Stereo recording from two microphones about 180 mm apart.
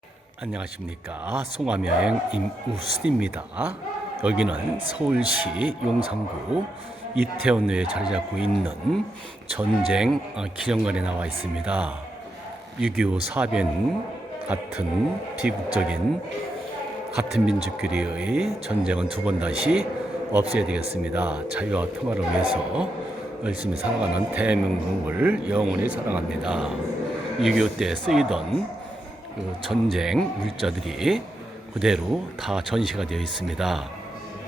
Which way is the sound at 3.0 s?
10° right (ahead or behind).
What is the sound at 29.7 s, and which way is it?
Speech, centre (ahead or behind).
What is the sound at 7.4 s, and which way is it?
Speech, 5° right (ahead or behind).